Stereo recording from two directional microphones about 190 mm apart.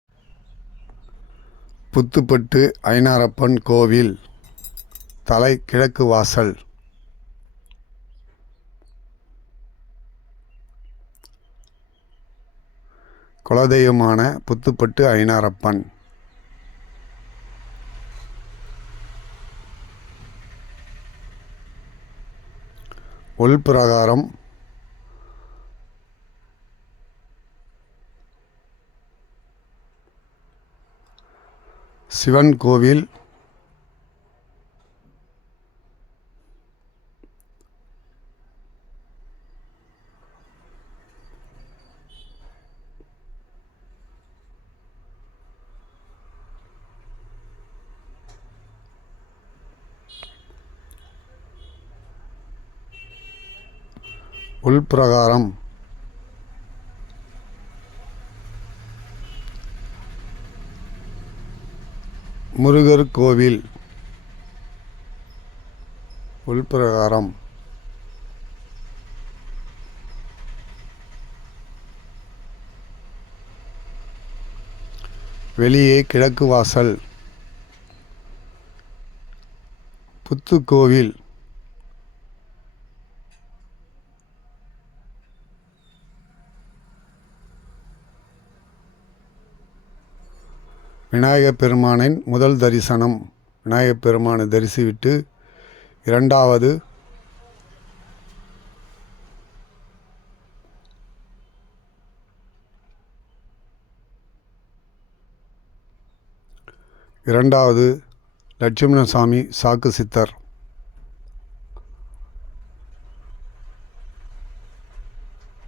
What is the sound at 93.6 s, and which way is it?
Speech, 35° left (ahead or behind).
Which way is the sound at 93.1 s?
20° left (ahead or behind).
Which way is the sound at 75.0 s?
30° left (ahead or behind).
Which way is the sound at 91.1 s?
40° left (ahead or behind).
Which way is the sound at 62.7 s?
40° left (ahead or behind).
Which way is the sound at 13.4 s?
40° left (ahead or behind).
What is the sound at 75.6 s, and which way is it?
Speech, 35° left (ahead or behind).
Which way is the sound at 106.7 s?
30° left (ahead or behind).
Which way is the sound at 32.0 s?
30° left (ahead or behind).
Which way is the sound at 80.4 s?
35° left (ahead or behind).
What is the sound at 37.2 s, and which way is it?
Clicking, 10° left (ahead or behind).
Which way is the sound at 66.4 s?
30° left (ahead or behind).